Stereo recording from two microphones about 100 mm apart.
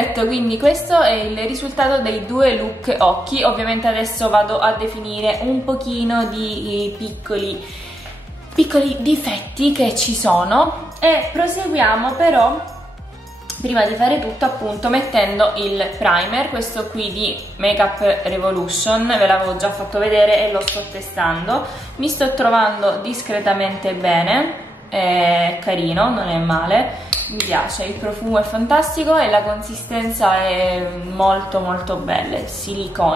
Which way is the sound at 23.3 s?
10° right (ahead or behind).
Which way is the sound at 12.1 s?
Centre (ahead or behind).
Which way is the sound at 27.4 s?
15° right (ahead or behind).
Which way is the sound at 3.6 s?
Centre (ahead or behind).